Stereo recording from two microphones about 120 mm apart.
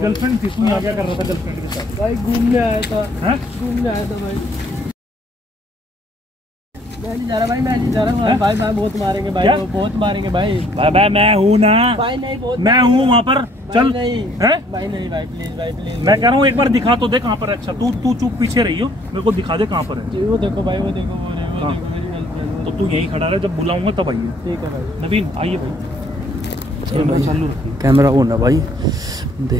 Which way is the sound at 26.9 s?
45° right (ahead or behind).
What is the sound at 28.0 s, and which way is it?
Speech, 30° right (ahead or behind).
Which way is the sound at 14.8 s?
40° right (ahead or behind).